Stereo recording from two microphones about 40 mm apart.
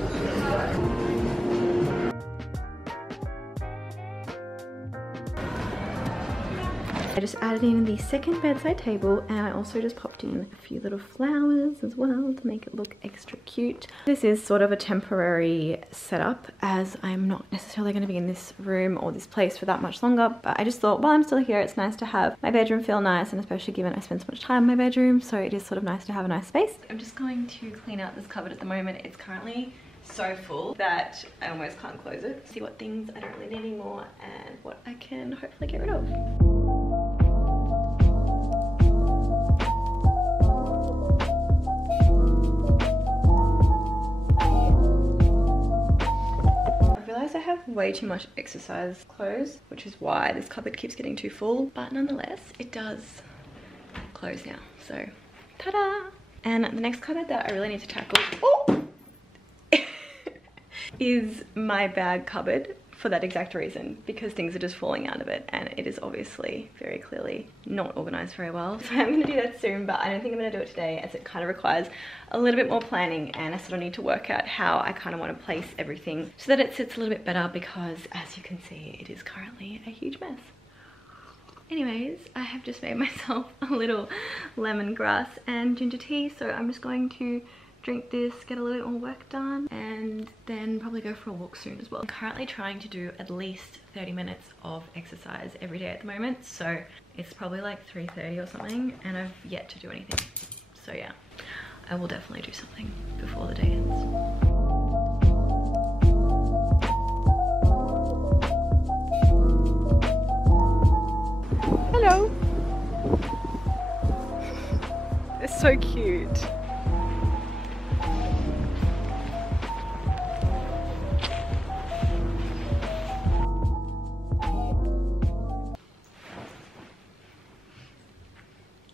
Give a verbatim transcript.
I just added in the second bedside table, and I also just popped in a few little flowers as well to make it look extra cute. This is sort of a temporary setup, as I'm not necessarily going to be in this room or this place for that much longer, but I just thought while I'm still here it's nice to have my bedroom feel nice, and especially given I spend so much time in my bedroom, so it is sort of nice to have a nice space. I'm just going to clean out this cupboard at the moment. It's currently so full that I almost can't close it. See what things I don't really need anymore and what I can hopefully get rid of. I have way too much exercise clothes, which is why this cupboard keeps getting too full, but nonetheless it does close now, so ta-da! And the next cupboard that I really need to tackle oh, is my bag cupboard, for that exact reason, because things are just falling out of it and it is obviously very clearly not organized very well. So I'm going to do that soon, but I don't think I'm going to do it today, as it kind of requires a little bit more planning, and I sort of need to work out how I kind of want to place everything so that it sits a little bit better, because as you can see it is currently a huge mess. Anyways, I have just made myself a little lemongrass and ginger tea, so I'm just going to drink this, get a little bit more work done, and then probably go for a walk soon as well. I'm currently trying to do at least thirty minutes of exercise every day at the moment, so it's probably like three thirty or something, and I've yet to do anything. So yeah, I will definitely do something before the day ends. Hello! It's so cute.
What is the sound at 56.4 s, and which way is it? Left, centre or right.
Speech, centre.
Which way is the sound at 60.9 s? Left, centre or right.
Centre.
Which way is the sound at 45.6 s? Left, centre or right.
Centre.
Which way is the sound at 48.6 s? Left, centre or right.
Centre.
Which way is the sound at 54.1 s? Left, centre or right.
Centre.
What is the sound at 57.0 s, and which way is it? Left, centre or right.
Speech, centre.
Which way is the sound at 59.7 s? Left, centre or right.
Centre.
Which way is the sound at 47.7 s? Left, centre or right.
Right.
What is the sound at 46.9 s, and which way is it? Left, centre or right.
Music, centre.